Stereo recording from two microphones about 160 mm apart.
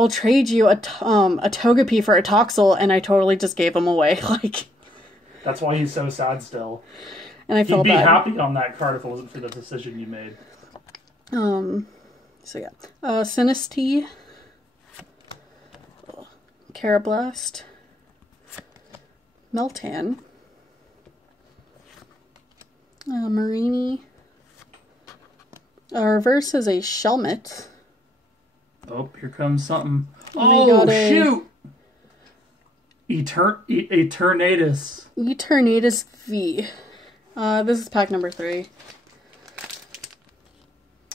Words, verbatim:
I'll trade you a, um, a Togepi for a Toxel, and I totally just gave him away. Like, that's why he's so sad still. And I felt He'd be bad. happy on that card if it wasn't for the decision you made. Um, so yeah. Uh, Sinistea. Carablast. Meltan. Uh, Marini. Uh, reverse is a Shelmet. Oh, here comes something. Oh, a... shoot! Eter e Eternatus. Eternatus V. Uh, this is pack number three.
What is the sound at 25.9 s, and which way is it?
Speech, 25° left (ahead or behind).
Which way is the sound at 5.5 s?
40° right (ahead or behind).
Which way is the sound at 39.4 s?
Centre (ahead or behind).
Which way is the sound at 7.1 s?
Centre (ahead or behind).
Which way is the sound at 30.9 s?
55° right (ahead or behind).